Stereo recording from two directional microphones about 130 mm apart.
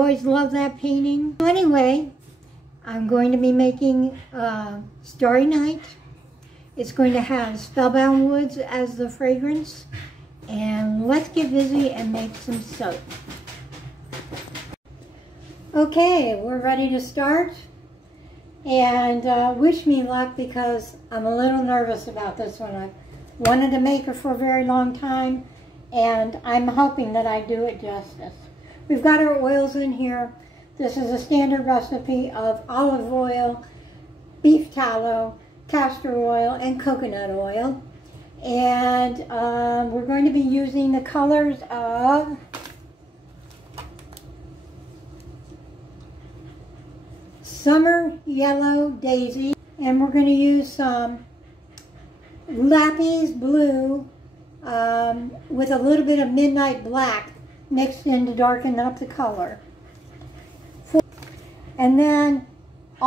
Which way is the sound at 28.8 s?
25° left (ahead or behind).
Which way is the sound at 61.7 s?
15° left (ahead or behind).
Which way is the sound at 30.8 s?
25° left (ahead or behind).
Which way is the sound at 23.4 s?
25° left (ahead or behind).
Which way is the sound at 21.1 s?
30° left (ahead or behind).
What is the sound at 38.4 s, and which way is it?
Female singing, 30° left (ahead or behind).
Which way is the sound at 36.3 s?
25° left (ahead or behind).